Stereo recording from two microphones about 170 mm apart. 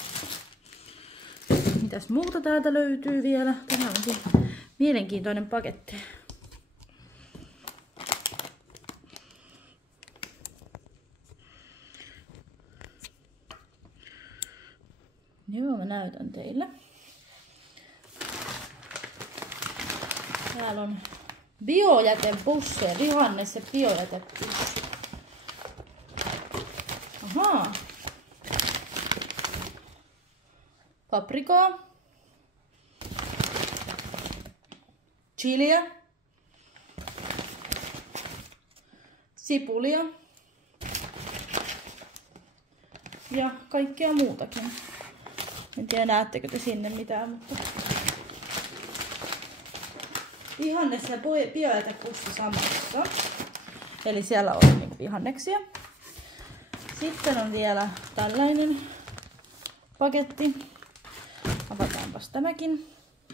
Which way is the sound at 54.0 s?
30° right (ahead or behind).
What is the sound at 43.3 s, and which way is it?
A woman's voice, 50° right (ahead or behind).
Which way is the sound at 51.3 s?
55° right (ahead or behind).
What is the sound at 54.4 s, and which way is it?
Speech, 10° right (ahead or behind).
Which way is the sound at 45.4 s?
35° right (ahead or behind).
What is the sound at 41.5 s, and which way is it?
Walk, 45° right (ahead or behind).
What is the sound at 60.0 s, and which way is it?
Speech, 45° right (ahead or behind).